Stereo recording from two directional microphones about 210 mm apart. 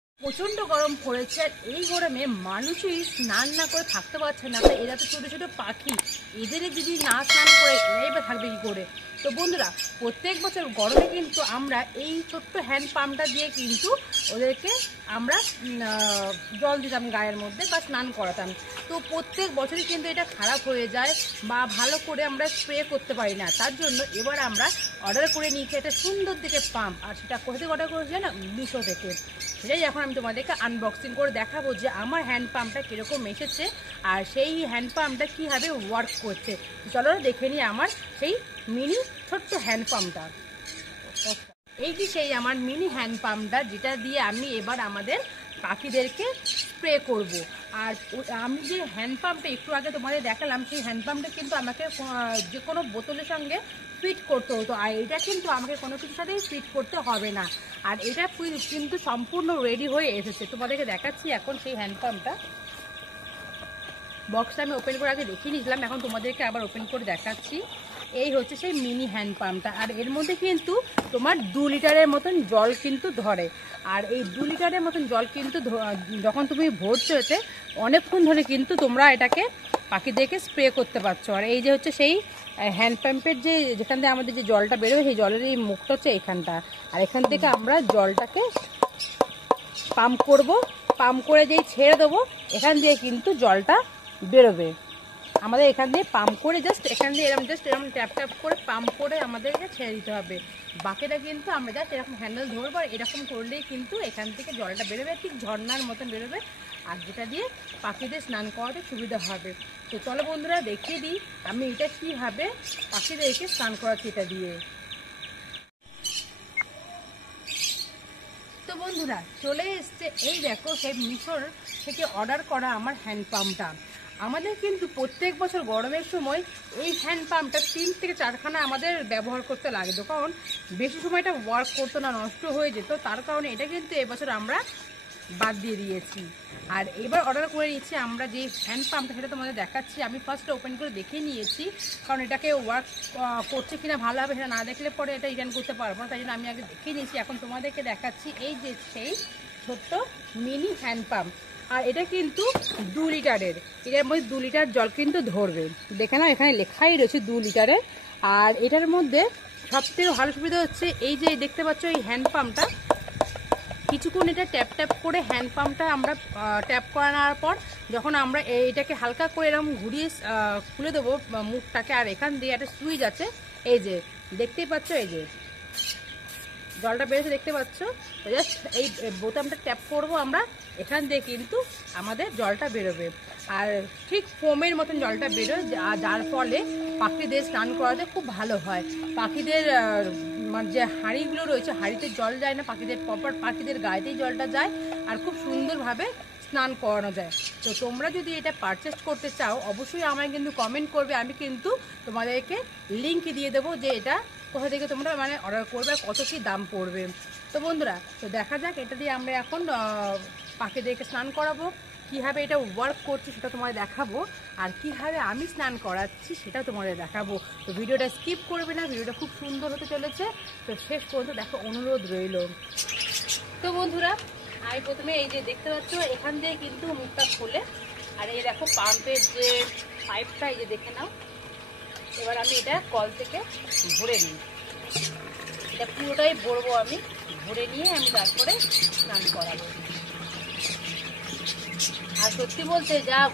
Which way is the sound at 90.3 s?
15° left (ahead or behind).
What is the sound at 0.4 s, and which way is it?
Speech, 5° right (ahead or behind).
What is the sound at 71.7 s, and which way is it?
Speech, 5° right (ahead or behind).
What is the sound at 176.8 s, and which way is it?
Speech, centre (ahead or behind).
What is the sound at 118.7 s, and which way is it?
A woman's voice, centre (ahead or behind).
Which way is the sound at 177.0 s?
5° right (ahead or behind).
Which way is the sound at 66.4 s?
5° left (ahead or behind).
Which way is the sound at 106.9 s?
Centre (ahead or behind).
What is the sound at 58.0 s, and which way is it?
Speech, centre (ahead or behind).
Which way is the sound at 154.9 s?
5° left (ahead or behind).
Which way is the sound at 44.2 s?
Centre (ahead or behind).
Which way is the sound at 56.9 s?
10° right (ahead or behind).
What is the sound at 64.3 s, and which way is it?
Speech, 5° left (ahead or behind).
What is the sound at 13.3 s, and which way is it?
Speech, 50° right (ahead or behind).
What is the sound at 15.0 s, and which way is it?
Speech, 5° right (ahead or behind).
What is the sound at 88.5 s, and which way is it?
Chicken, 5° right (ahead or behind).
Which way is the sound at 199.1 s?
Centre (ahead or behind).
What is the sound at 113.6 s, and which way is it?
Speech, 10° right (ahead or behind).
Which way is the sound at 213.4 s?
10° right (ahead or behind).